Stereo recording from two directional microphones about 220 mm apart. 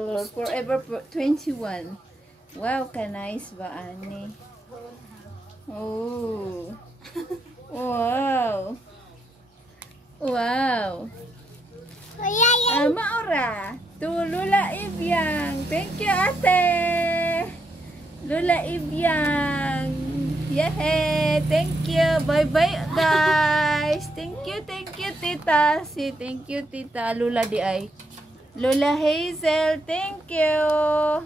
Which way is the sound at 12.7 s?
5° left (ahead or behind).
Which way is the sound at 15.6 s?
5° left (ahead or behind).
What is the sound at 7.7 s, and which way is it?
Speech, 10° left (ahead or behind).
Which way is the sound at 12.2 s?
35° left (ahead or behind).